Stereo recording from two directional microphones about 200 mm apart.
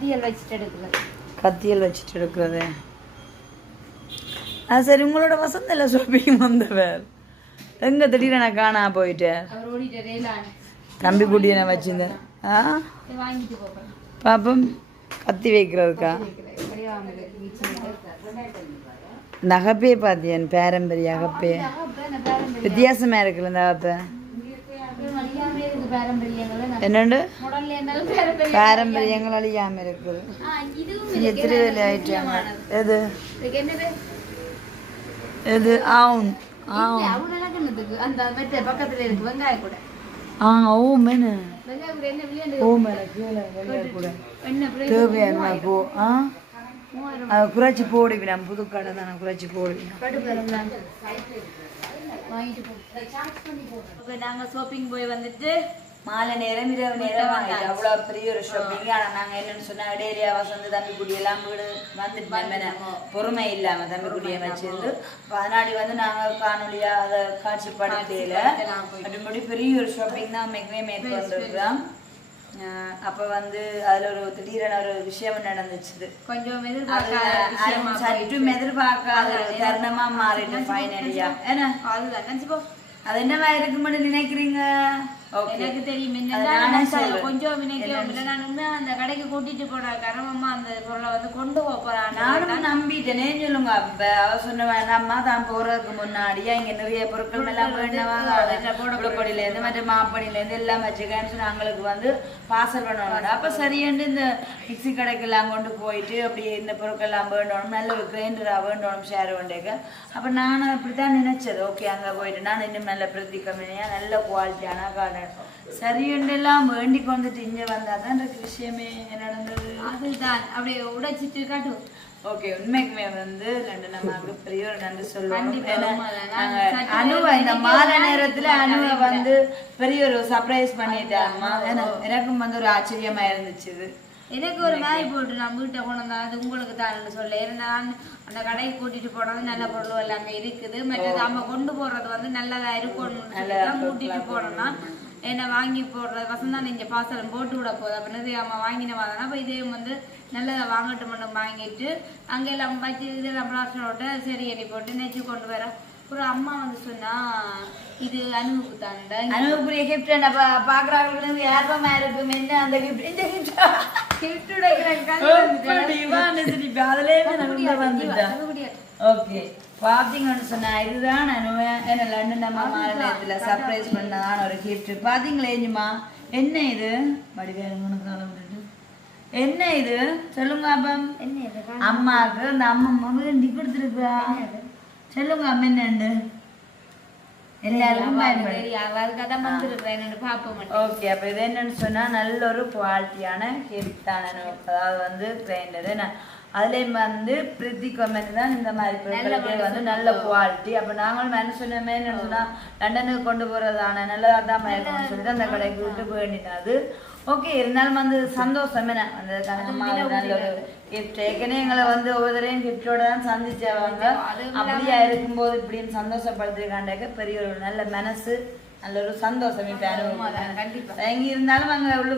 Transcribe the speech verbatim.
கத்தியல் வச்சுட்டு எடுக்கிறது கத்தியல் வச்சுட்டு எடுக்கிறது ஆ சரி உங்களோட வசந்த இல்லை ஷாப்பிங் வந்தவர் எங்கே திடீர்னு நான் காணா போயிட்டேன் தம்பி குட்டியை நான் வச்சுருந்தேன் ஆ பாப்பம் கத்தி வைக்கிறதுக்கா நகைப்பே பார்த்தியன் பாரம்பரிய அகப்பே வித்தியாசமாக இருக்குல்ல இந்த அகப்பை என்னண்டு பாரம்பரியங்கள் அழியாமல் இருக்குது எத்தனை வேலை ஆயிட்டாங்க எது எது ஆவுன் ஆ ஓ மேனு ஓ மேல கீழே வெங்காயம் கூட தேவையான போ ஆ அதை குறைச்சி போடுவிடாம் புது கடை தானே குறைச்சி போடுவிடாம் நாங்கள் ஷாப்பிங் போய் வந்துட்டு மாலை நேரம் இரவு நேரம் வாங்கிட்டு அவ்வளோ பெரிய ஒரு ஷாப்பிங். ஆனால் நாங்கள் என்னென்னு சொன்னால் இடையிலையா வசந்து தம்பி குட்டி எல்லாம் வீடு வந்துட்டு பொறுமை இல்லாமல் தம்பி குட்டியை வச்சிருந்து அதனாடி வந்து நாங்கள் காணொலியாக அதை காட்சிப்படுத்தையில் மற்றபடி பெரிய ஒரு ஷாப்பிங் தான் மிகவே மேற்கொண்டிருக்கிறோம். அப்போ வந்து அதில் ஒரு திடீரென ஒரு விஷயம் நடந்துச்சு, கொஞ்சம் சற்றும் எதிர்பார்க்காத ஒரு தருணமாக மாறிட்டு ஃபைனலியா. ஏன்னா அதுதான் கண்டிப்பா அது என்னவா இருக்குன்னு நினைக்கிறீங்க? எனக்கு தெரியும் கொஞ்சம் நான் அந்த கடைக்கு கூட்டிட்டு போன கரமம்மா அந்த பொருளை வந்து கொண்டு போறான். நானும் நம்பிட்டேனே சொல்லுங்க. அப்ப அவ சொன்ன வேண்டாம்மா தான் போறதுக்கு முன்னாடியா இங்க நிறைய பொருட்கள் எல்லாம் போடப்படியில இருந்து மற்ற மாப்படியில இருந்து எல்லாம் வச்சுக்கன்னு சொல்லி அவங்களுக்கு வந்து பார்சல் பண்ணணும். அப்ப சரியாண்டு இந்த மிக்சி கடைக்கு எல்லாம் கொண்டு போயிட்டு அப்படியே இந்த பொருட்கள் எல்லாம் வேண்டணும், நல்ல ஒரு கிரைண்டரா வேண்டணும் ஷேர் வேண்டேக்க. அப்ப நான் அப்படித்தான் நினைச்சது. ஓகே அங்க போயிட்டு நான் இன்னும் நல்ல பிரதி கம்பெனியா நல்ல குவாலிட்டியான கார்டு சரியெல்லாம் வேண்டி கொண்டுட்டு இங்க வந்தாதான் இருக்கு விஷயமே நடந்தது. அதுதான் அப்படியே உடைச்சிட்டு காட்டும். ஓகே உண்மைக்குமே வந்து நமக்கு பெரிய ஒரு நன்றி சொல்லுவோம். அனுவ இந்த மாலை நேரத்துல அனுவ வந்து பெரிய ஒரு சர்ப்ரைஸ் பண்ணிட்டாங்கம்மா. எனக்கும் வந்து ஒரு ஆச்சரியமா இருந்துச்சு. எனக்கு ஒரு மாதிரி போட்டு நான் வீட்டை கொண்டு வந்தா அது உங்களுக்கு தான் சொல்ல. நான் அந்த கடைக்கு கூட்டிட்டு போனது நல்ல பொருள் எல்லாம் அங்கே இருக்குது. மற்றது நம்ம கொண்டு போறது வந்து நல்லதா இருக்கணும் கூட்டிட்டு போனோம்னா என்ன வாங்கி போடுறது வசந்தா நீங்க பாசலம் போட்டு விட போகுது. அப்ப நிறைய அம்மா வாங்கின வாங்கினா அப்ப இதே வந்து நல்லதை வாங்கட்டு மட்டும் வாங்கிட்டு அங்கெல்லாம் வச்சு இதெல்லாம் பிளாஸ்டர் விட்டு சரி எண்ணி போட்டு நெச்சு கொண்டு வர ஒரு அம்மா வந்து சொன்னா இது அனுபவப்பு தாண்டா அனுபவப்புரிய கிஃப்ட் பாக்குறாங்களுக்கு யாருமா இருக்கும் என்ன அந்த கிஃப்ட் இந்த கிஃப்ட் கிஃப்ட் ஓகே பாத்தீங்கன்னு சொன்னா இதுதான் என்ன லண்டன் அம்மா மாநிலத்துல சர்ப்ரைஸ் பண்ணதான ஒரு கிஃப்ட். பாத்தீங்களேஞ்சுமா என்ன இது வடிவேலுக்கு என்ன இது சொல்லுங்க. அப்பம் அம்மாவுக்கு அந்த அம்மா வேண்டி கொடுத்துருக்கா சொல்லுங்க. அம்மா என்னண்டு எல்லாருக்கும் ஓகே. அப்ப இது என்னன்னு சொன்னா நல்ல ஒரு குவாலிட்டியான ஹெல்த்தான அதாவது வந்து கிரைண்டரு அதுலேயும் வந்து பிரித்தி கம்பெனி தான் இந்த மாதிரி பொருட்களுக்கு வந்து நல்ல குவாலிட்டி. அப்போ நாங்களும் என்ன சொன்னோமே என்னன்னு சொன்னால் லண்டனுக்கு கொண்டு போகிறதான நல்லதாக தான் இருக்கணும்னு சொல்லிட்டு அந்த கடைக்கு விட்டு வேண்டினது. ஓகே இருந்தாலும் வந்து சந்தோஷமே நான் அந்த நல்ல ஒரு கிஃப்ட் ஏற்கனவே எங்களை வந்து ஒவ்வொருத்தரையும் கிஃப்டோட தான் சந்திச்சவங்க. அப்படியா இருக்கும்போது இப்படின்னு சந்தோஷப்படுத்திருக்காண்டாக்க பெரிய ஒரு நல்ல மனசு நல்ல ஒரு சந்தோஷம். இப்போ கண்டிப்பாக எங்கே இருந்தாலும் அங்கே உள்ள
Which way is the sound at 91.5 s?
10° left (ahead or behind).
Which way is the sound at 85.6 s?
5° left (ahead or behind).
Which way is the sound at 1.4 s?
10° right (ahead or behind).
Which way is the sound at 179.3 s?
Centre (ahead or behind).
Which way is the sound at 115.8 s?
Centre (ahead or behind).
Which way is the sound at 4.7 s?
10° left (ahead or behind).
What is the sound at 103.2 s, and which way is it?
A man's voice, centre (ahead or behind).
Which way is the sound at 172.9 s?
Centre (ahead or behind).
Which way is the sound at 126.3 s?
Centre (ahead or behind).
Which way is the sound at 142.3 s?
10° left (ahead or behind).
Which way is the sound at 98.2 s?
10° left (ahead or behind).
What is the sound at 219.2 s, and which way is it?
A man's voice, centre (ahead or behind).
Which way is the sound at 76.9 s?
10° left (ahead or behind).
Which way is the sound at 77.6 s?
5° right (ahead or behind).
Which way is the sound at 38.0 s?
15° left (ahead or behind).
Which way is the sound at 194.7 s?
5° right (ahead or behind).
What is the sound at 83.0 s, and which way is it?
A woman's voice, 5° right (ahead or behind).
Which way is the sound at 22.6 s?
10° right (ahead or behind).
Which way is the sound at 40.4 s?
Centre (ahead or behind).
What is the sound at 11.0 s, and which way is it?
A woman's voice, 10° left (ahead or behind).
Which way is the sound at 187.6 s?
5° left (ahead or behind).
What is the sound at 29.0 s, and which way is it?
Speech, 15° right (ahead or behind).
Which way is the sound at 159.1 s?
Centre (ahead or behind).